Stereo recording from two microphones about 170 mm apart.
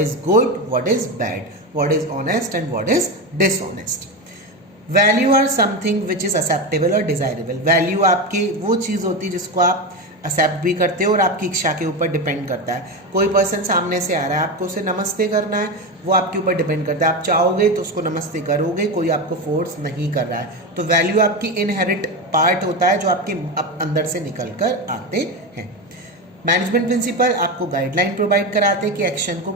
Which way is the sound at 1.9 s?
60° right (ahead or behind).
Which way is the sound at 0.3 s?
55° right (ahead or behind).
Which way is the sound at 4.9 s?
60° right (ahead or behind).